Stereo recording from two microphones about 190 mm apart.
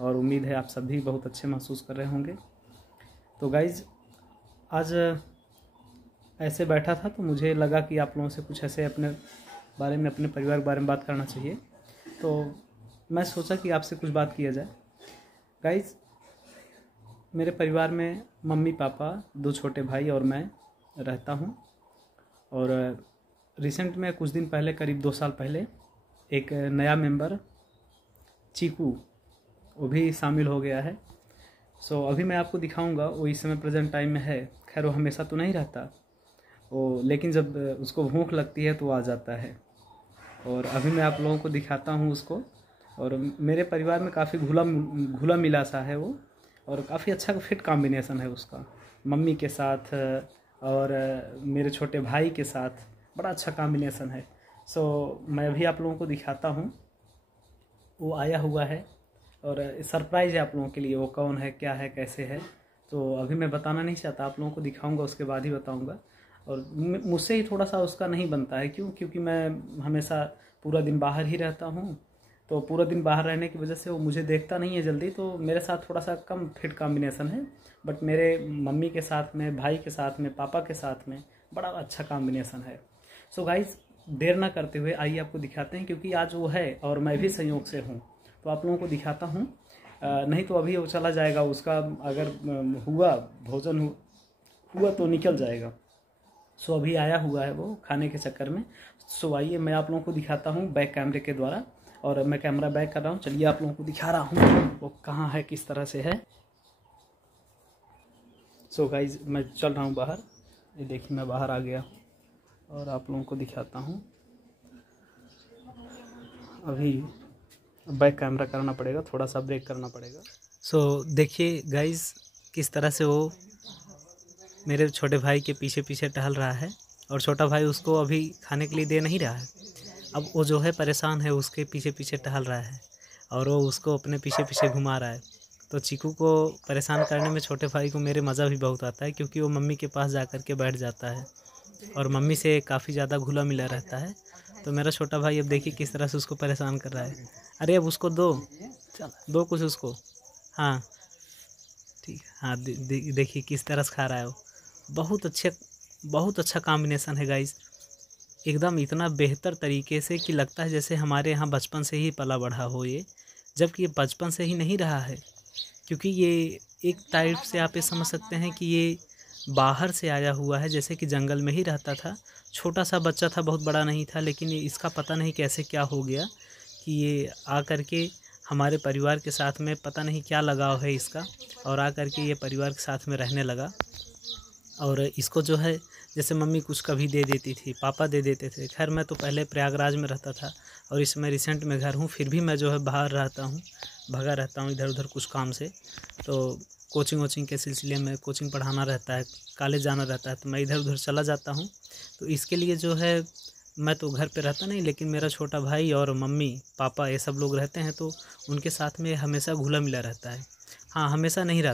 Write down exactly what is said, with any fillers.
और उम्मीद है आप सभी बहुत अच्छे महसूस कर रहे होंगे। तो गाइज़ आज ऐसे बैठा था तो मुझे लगा कि आप लोगों से कुछ ऐसे अपने बारे में, अपने परिवार के बारे में बात करना चाहिए, तो मैं सोचा कि आपसे कुछ बात किया जाए। गाइज़ मेरे परिवार में मम्मी पापा, दो छोटे भाई और मैं रहता हूँ। और रिसेंट में कुछ दिन पहले, करीब दो साल पहले, एक नया मेंबर चीकू वो भी शामिल हो गया है। सो अभी मैं आपको दिखाऊंगा, वो इस समय प्रेजेंट टाइम में है। खैर वो हमेशा तो नहीं रहता वो, लेकिन जब उसको भूख लगती है तो आ जाता है। और अभी मैं आप लोगों को दिखाता हूँ उसको। और मेरे परिवार में काफ़ी घुला घुला मिला सा है वो, और काफ़ी अच्छा फिट कॉम्बिनेशन है उसका। मम्मी के साथ और मेरे छोटे भाई के साथ बड़ा अच्छा कॉम्बिनेशन है। सो मैं अभी आप लोगों को दिखाता हूँ। वो आया हुआ है और सरप्राइज़ है आप लोगों के लिए, वो कौन है, क्या है, कैसे है, तो अभी मैं बताना नहीं चाहता, आप लोगों को दिखाऊंगा, उसके बाद ही बताऊंगा। और मुझसे ही थोड़ा सा उसका नहीं बनता है, क्यों? क्योंकि मैं हमेशा पूरा दिन बाहर ही रहता हूँ, तो पूरा दिन बाहर रहने की वजह से वो मुझे देखता नहीं है जल्दी, तो मेरे साथ थोड़ा सा कम फिट कॉम्बिनेशन है। बट मेरे मम्मी के साथ में, भाई के साथ में, पापा के साथ में बड़ा अच्छा कॉम्बिनेशन है। सो गाइज़ देर ना करते हुए आइए आपको दिखाते हैं, क्योंकि आज वो है और मैं भी संयोग से हूँ, तो आप लोगों को दिखाता हूँ। नहीं तो अभी वो चला जाएगा, उसका अगर हुआ भोजन हुआ तो निकल जाएगा। सो अभी आया हुआ है वो खाने के चक्कर में। सो आइए मैं आप लोगों को दिखाता हूँ बैक कैमरे के द्वारा, और मैं कैमरा बैक कर रहा हूँ। चलिए आप लोगों को दिखा रहा हूँ वो कहाँ है, किस तरह से है। सो गाइज मैं चल रहा हूँ बाहर, ये देखिए मैं बाहर आ गया हूँ और आप लोगों को दिखाता हूँ। अभी बैक कैमरा करना पड़ेगा, थोड़ा सा ब्रेक करना पड़ेगा। सो so, देखिए गाइज किस तरह से वो मेरे छोटे भाई के पीछे पीछे टहल रहा है, और छोटा भाई उसको अभी खाने के लिए दे नहीं रहा है। अब वो जो है परेशान है, उसके पीछे पीछे टहल रहा है और वो उसको अपने पीछे पीछे घुमा रहा है। तो चीकू को परेशान करने में छोटे भाई को मेरे मज़ा भी बहुत आता है, क्योंकि वो मम्मी के पास जा कर के बैठ जाता है और मम्मी से काफ़ी ज़्यादा घुला मिला रहता है। तो मेरा छोटा भाई अब देखिए किस तरह से उसको परेशान कर रहा है। अरे अब उसको दो, दो कुछ उसको। हाँ ठीक है, हाँ दे, दे, देखिए किस तरह से खा रहा है वो। बहुत अच्छे बहुत अच्छा कॉम्बिनेशन है गाइस, एकदम इतना बेहतर तरीके से कि लगता है जैसे हमारे यहाँ बचपन से ही पला बढ़ा हो ये, जबकि ये बचपन से ही नहीं रहा है। क्योंकि ये एक टाइप से आप ये समझ सकते हैं कि ये बाहर से आया हुआ है, जैसे कि जंगल में ही रहता था, छोटा सा बच्चा था, बहुत बड़ा नहीं था। लेकिन इसका पता नहीं कैसे क्या हो गया कि ये आ कर के हमारे परिवार के साथ में, पता नहीं क्या लगाव है इसका, और आ कर के ये परिवार के साथ में रहने लगा। और इसको जो है जैसे मम्मी कुछ कभी दे देती थी, पापा दे देते थे। खैर मैं तो पहले प्रयागराज में रहता था और इस समय रिसेंट में घर हूँ, फिर भी मैं जो है बाहर रहता हूँ, भगा रहता हूँ इधर उधर कुछ काम से। तो कोचिंग वोचिंग के सिलसिले में, कोचिंग पढ़ाना रहता है, कॉलेज जाना रहता है, तो मैं इधर उधर चला जाता हूँ। तो इसके लिए जो है मैं तो घर पे रहता नहीं, लेकिन मेरा छोटा भाई और मम्मी पापा ये सब लोग रहते हैं, तो उनके साथ में हमेशा घुला मिला रहता है। हाँ हमेशा नहीं रहता।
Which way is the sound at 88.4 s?
10° left (ahead or behind).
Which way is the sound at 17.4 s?
Centre (ahead or behind).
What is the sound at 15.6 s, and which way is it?
Speech, centre (ahead or behind).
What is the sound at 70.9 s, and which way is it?
Speech, 10° left (ahead or behind).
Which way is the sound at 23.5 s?
Centre (ahead or behind).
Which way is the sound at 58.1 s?
10° left (ahead or behind).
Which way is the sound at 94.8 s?
10° left (ahead or behind).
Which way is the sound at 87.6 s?
5° right (ahead or behind).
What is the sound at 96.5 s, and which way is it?
Speech, 10° left (ahead or behind).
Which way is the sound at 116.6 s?
10° left (ahead or behind).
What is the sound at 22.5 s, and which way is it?
Speech, centre (ahead or behind).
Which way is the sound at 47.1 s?
Centre (ahead or behind).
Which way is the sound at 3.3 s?
Centre (ahead or behind).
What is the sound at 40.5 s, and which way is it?
Speech, centre (ahead or behind).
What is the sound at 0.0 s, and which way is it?
Speech, centre (ahead or behind).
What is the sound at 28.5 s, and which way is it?
Speech, centre (ahead or behind).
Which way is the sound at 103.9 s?
15° left (ahead or behind).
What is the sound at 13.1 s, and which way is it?
Speech, centre (ahead or behind).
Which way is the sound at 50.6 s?
20° left (ahead or behind).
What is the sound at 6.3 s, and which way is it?
Speech, centre (ahead or behind).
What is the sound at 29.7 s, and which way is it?
Speech, centre (ahead or behind).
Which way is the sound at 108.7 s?
15° left (ahead or behind).